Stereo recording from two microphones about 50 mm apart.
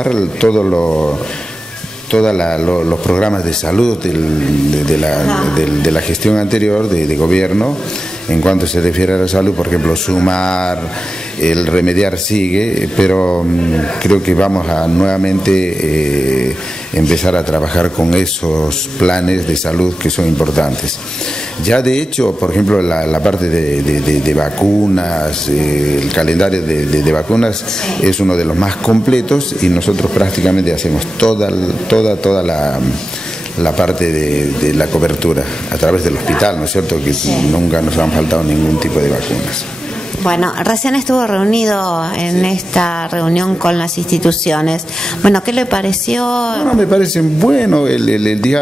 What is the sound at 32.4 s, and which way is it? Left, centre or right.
Speech, centre.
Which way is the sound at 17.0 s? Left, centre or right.
Centre.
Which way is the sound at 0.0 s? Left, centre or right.
Centre.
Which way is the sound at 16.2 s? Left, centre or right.
Centre.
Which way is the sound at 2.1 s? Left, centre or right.
Centre.